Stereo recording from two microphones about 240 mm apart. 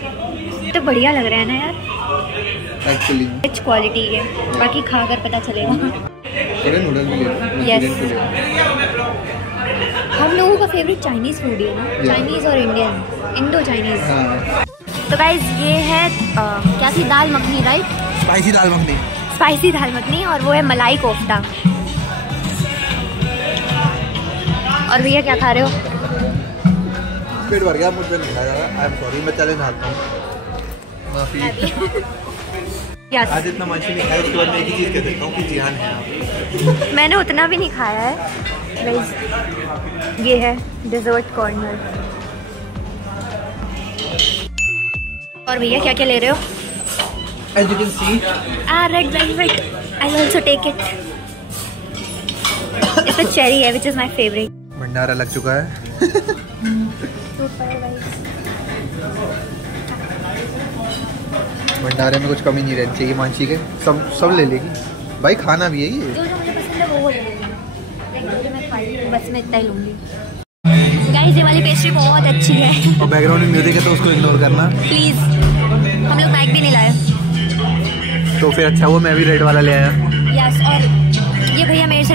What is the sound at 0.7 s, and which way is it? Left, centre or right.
A woman's voice, centre.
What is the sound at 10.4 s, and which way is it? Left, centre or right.
A woman's voice, left.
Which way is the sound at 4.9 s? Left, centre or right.
Left.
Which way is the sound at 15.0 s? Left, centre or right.
Centre.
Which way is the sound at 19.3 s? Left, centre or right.
Centre.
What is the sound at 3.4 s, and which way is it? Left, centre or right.
A woman's voice, centre.